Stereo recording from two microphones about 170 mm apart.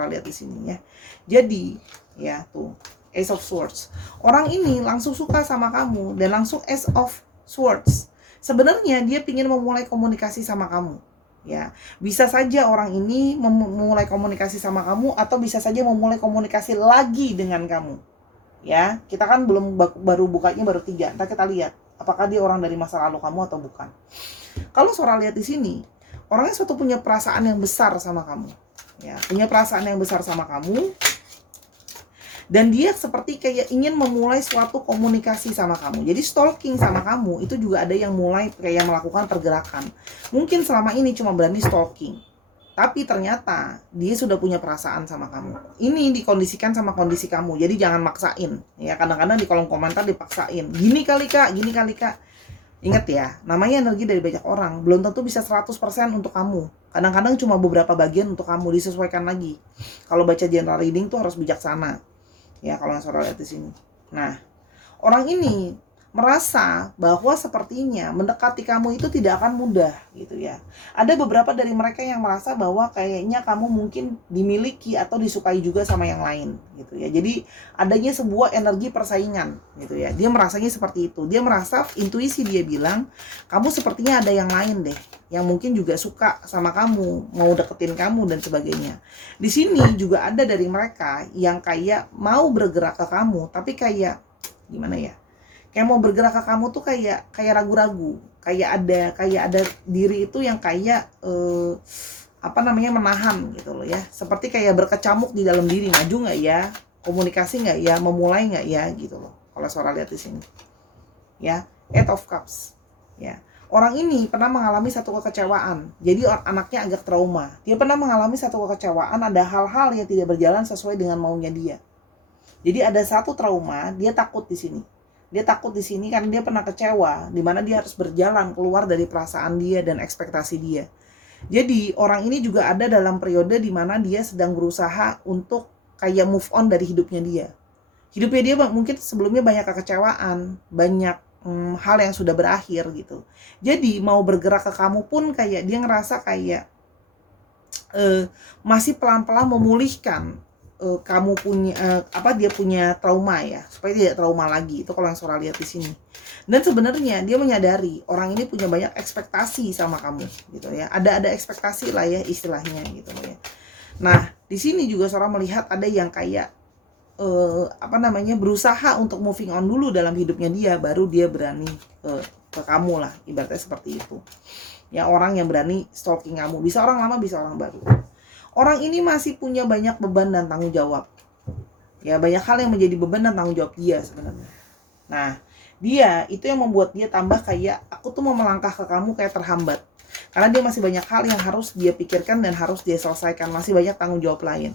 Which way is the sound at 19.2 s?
50° left (ahead or behind).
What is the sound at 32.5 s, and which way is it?
Speech, 55° left (ahead or behind).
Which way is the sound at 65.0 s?
65° left (ahead or behind).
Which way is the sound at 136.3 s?
60° left (ahead or behind).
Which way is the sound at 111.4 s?
60° left (ahead or behind).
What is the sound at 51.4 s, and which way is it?
Speech, 55° left (ahead or behind).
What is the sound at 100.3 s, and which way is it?
A woman's voice, 60° left (ahead or behind).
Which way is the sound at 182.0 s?
65° left (ahead or behind).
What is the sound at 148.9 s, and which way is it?
A woman's voice, 60° left (ahead or behind).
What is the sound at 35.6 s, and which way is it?
Speech, 55° left (ahead or behind).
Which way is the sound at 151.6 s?
55° left (ahead or behind).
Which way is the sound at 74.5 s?
50° left (ahead or behind).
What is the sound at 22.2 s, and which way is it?
Speech, 45° left (ahead or behind).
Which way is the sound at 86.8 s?
60° left (ahead or behind).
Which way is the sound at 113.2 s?
60° left (ahead or behind).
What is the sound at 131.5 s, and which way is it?
Speech, 55° left (ahead or behind).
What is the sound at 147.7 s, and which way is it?
Speech, 50° left (ahead or behind).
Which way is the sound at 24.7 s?
65° left (ahead or behind).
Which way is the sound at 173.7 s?
55° left (ahead or behind).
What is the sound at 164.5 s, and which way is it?
Speech, 60° left (ahead or behind).